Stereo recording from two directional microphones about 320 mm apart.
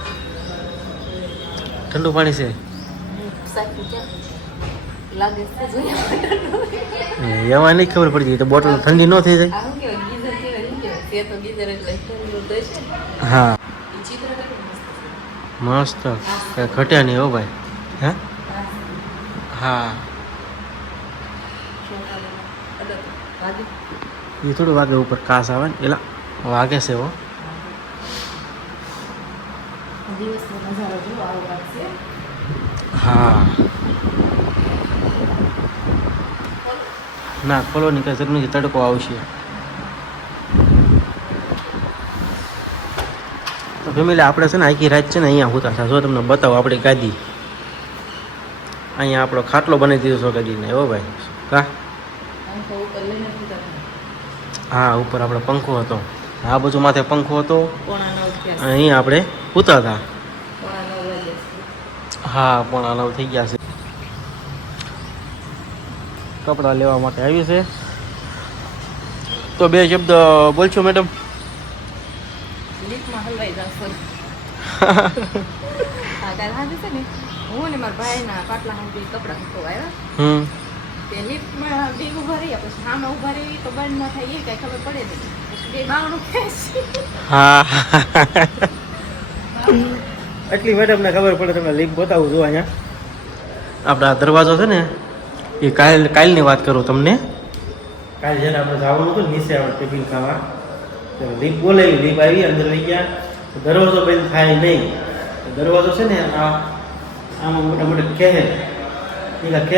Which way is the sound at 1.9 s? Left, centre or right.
Centre.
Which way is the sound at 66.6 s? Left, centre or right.
Centre.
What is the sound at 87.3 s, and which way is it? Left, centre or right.
Speech, centre.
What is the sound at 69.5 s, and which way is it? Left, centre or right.
Speech, centre.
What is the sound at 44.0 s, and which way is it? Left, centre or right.
A man's voice, centre.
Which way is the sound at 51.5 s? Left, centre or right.
Centre.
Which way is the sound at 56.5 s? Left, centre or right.
Centre.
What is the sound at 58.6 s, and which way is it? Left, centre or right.
A man's voice, centre.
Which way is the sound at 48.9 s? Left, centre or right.
Centre.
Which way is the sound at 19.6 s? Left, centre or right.
Centre.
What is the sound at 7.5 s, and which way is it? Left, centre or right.
A man's voice, centre.